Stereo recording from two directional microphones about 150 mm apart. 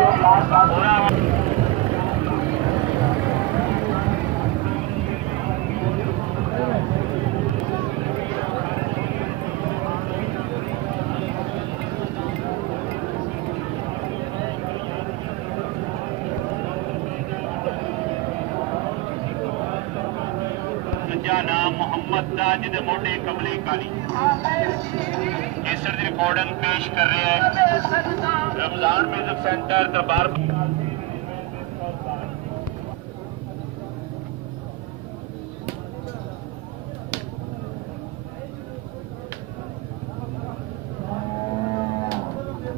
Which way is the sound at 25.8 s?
5° right (ahead or behind).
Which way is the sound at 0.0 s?
55° right (ahead or behind).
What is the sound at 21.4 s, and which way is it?
Vehicle, 45° left (ahead or behind).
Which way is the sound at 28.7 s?
30° right (ahead or behind).